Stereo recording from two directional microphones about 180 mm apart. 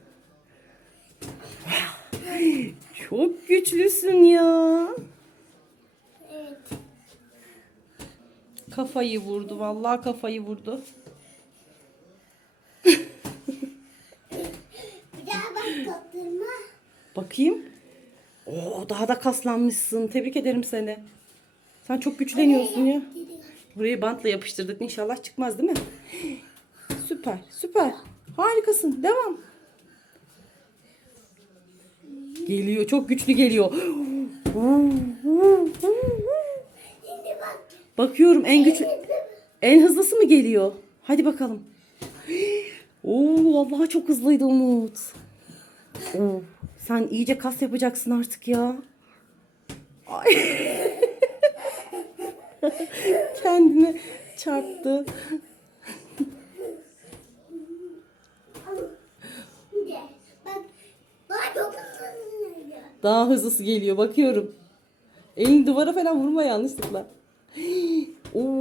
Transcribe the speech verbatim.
Çok güçlüsün ya. Evet. Kafayı vurdu. Vallahi kafayı vurdu. Bir daha bak kaptırma. Bakayım. Oo, daha da kaslanmışsın. Tebrik ederim seni. Sen çok güçleniyorsun ya. Burayı bantla yapıştırdık. İnşallah çıkmaz değil mi? Süper. Süper. Harikasın. Devam. Geliyor. Çok güçlü geliyor. Bakıyorum en güçlü. En hızlısı mı geliyor? Hadi bakalım. Oo, vallahi çok hızlıydı Umut. Oo, sen iyice kas yapacaksın artık ya. Ay. Kendine çarptı. Daha hızlısı geliyor. Bakıyorum. Elini duvara falan vurma yanlışlıkla. Oo.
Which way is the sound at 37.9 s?
15° left (ahead or behind).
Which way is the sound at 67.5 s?
25° left (ahead or behind).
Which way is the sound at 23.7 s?
5° left (ahead or behind).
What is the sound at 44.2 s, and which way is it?
A woman's voice, 20° left (ahead or behind).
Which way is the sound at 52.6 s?
10° left (ahead or behind).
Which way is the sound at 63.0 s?
25° left (ahead or behind).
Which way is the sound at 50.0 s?
15° left (ahead or behind).